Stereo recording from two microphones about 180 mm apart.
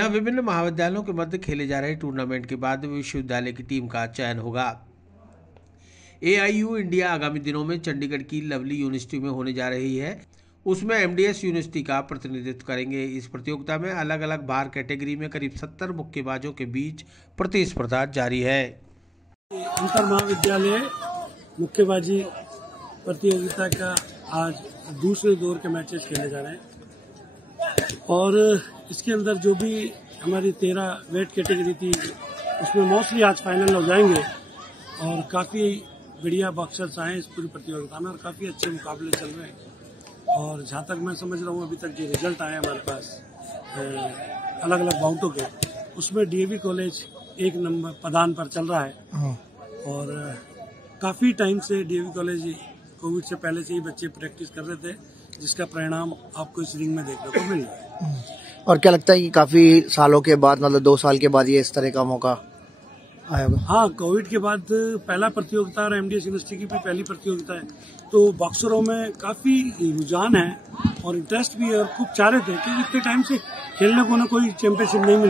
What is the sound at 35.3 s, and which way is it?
A man's voice, 5° right (ahead or behind).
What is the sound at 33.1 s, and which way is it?
A man's voice, 10° right (ahead or behind).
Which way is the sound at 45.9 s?
10° right (ahead or behind).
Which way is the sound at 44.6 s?
10° right (ahead or behind).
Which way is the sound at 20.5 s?
10° right (ahead or behind).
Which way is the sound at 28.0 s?
10° right (ahead or behind).